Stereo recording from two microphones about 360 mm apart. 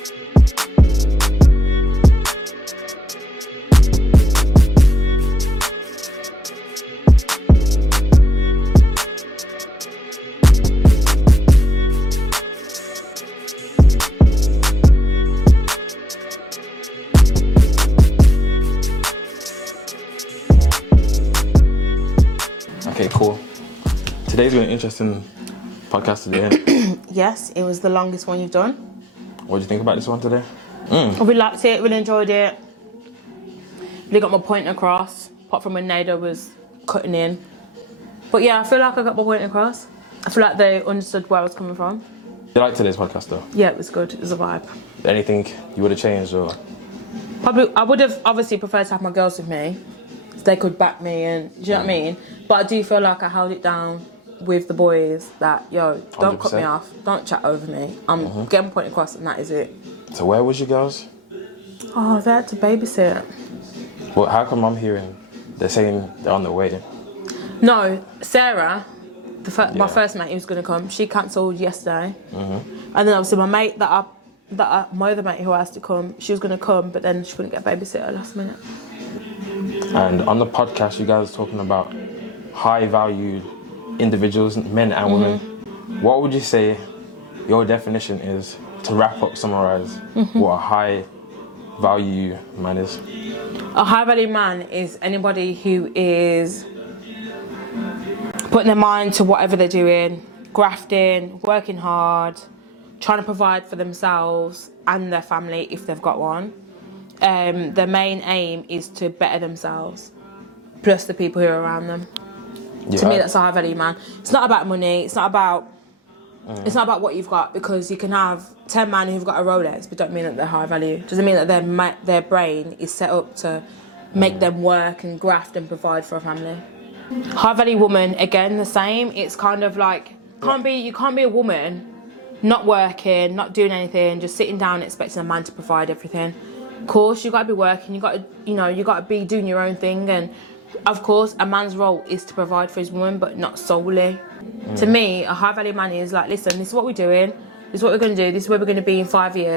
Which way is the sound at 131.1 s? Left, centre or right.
Right.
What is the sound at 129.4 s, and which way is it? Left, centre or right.
A woman's voice, right.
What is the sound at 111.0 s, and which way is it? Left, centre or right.
Speech, right.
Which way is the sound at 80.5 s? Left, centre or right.
Left.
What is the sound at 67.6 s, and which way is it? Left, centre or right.
A woman's voice, right.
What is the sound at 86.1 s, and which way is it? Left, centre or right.
Speech, left.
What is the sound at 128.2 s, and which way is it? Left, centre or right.
A woman's voice, right.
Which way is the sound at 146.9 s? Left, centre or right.
Right.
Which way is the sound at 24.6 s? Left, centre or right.
Left.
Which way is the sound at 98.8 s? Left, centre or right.
Right.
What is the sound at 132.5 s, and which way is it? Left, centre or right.
A woman's voice, right.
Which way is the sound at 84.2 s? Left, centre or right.
Left.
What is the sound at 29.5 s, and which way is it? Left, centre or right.
Speech, left.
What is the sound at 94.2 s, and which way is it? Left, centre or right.
A woman's voice, right.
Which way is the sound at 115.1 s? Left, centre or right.
Right.